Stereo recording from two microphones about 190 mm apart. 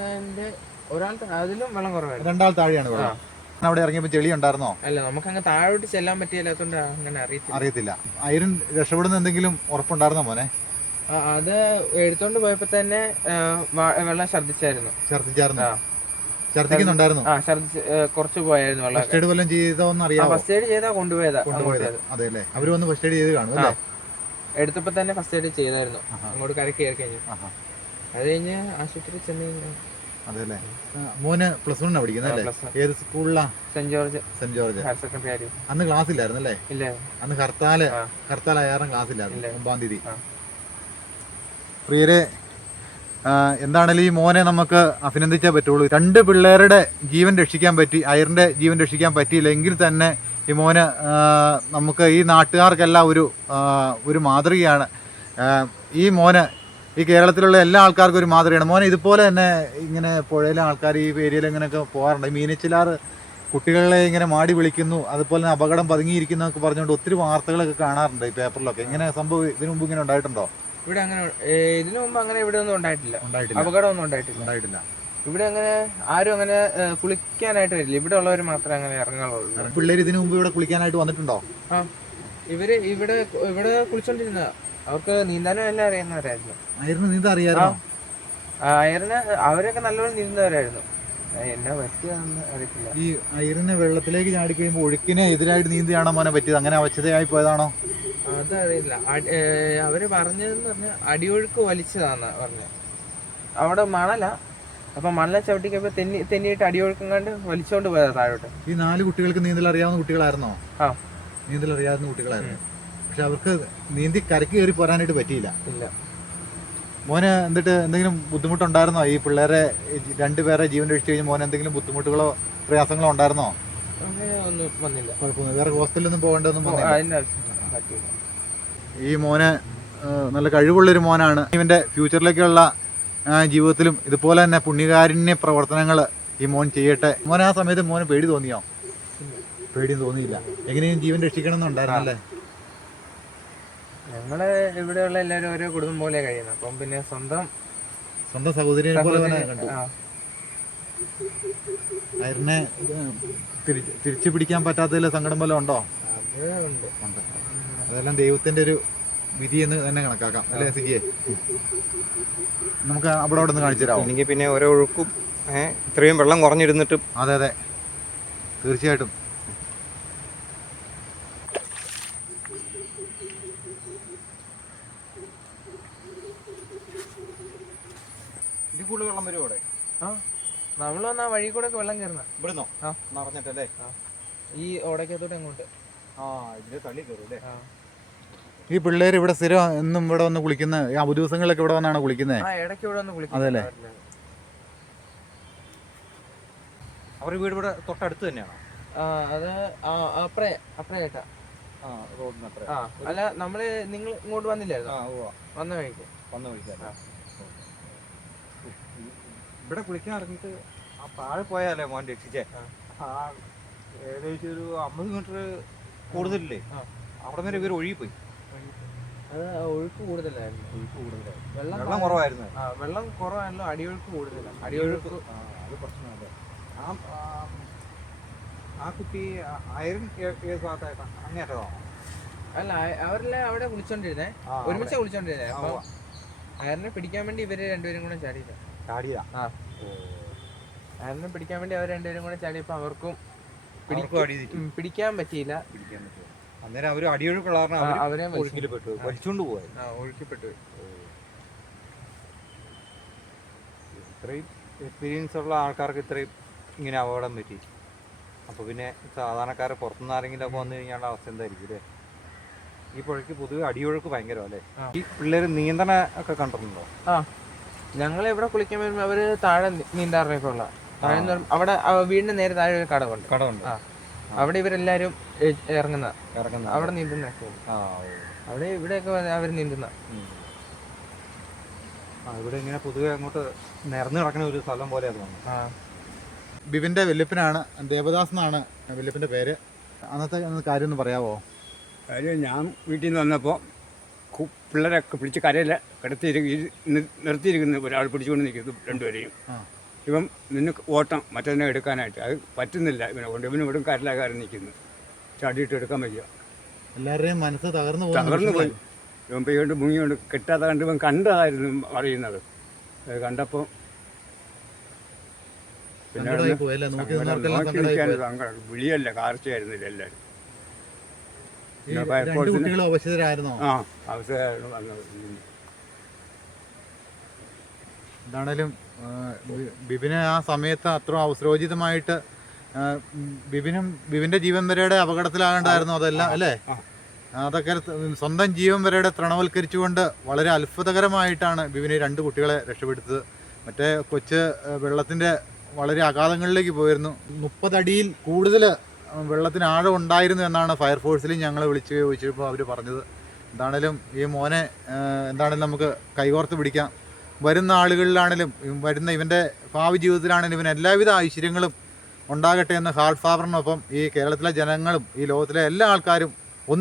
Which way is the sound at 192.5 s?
10° left (ahead or behind).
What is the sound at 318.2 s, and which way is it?
Speech, 5° right (ahead or behind).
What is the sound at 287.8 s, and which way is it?
Speech, 30° right (ahead or behind).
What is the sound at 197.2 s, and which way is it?
Speech, centre (ahead or behind).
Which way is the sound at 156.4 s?
45° left (ahead or behind).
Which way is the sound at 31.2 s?
50° right (ahead or behind).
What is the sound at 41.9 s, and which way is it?
Speech, 20° right (ahead or behind).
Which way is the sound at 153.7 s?
Centre (ahead or behind).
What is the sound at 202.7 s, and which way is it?
Speech, 5° left (ahead or behind).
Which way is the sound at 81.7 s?
45° left (ahead or behind).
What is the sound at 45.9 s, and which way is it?
A man's voice, 10° right (ahead or behind).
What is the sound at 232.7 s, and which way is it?
Speech, 55° left (ahead or behind).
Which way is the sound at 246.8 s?
55° right (ahead or behind).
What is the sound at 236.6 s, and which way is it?
Speech, 60° left (ahead or behind).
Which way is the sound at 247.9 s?
15° left (ahead or behind).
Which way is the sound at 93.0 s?
55° right (ahead or behind).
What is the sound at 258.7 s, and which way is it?
Speech, 5° right (ahead or behind).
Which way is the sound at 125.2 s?
45° right (ahead or behind).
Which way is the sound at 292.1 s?
50° left (ahead or behind).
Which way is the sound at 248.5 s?
25° right (ahead or behind).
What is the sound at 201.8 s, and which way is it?
Speech, 25° right (ahead or behind).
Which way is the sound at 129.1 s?
5° right (ahead or behind).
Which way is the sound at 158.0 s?
50° right (ahead or behind).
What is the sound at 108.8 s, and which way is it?
Speech, 55° right (ahead or behind).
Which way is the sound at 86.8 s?
55° right (ahead or behind).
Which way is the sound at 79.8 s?
50° right (ahead or behind).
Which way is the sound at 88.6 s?
10° right (ahead or behind).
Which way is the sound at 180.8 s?
5° left (ahead or behind).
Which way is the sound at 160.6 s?
55° right (ahead or behind).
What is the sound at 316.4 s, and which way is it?
Speech, 55° right (ahead or behind).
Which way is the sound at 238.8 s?
15° right (ahead or behind).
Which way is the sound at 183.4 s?
15° right (ahead or behind).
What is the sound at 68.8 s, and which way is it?
Speech, centre (ahead or behind).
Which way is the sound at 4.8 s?
50° left (ahead or behind).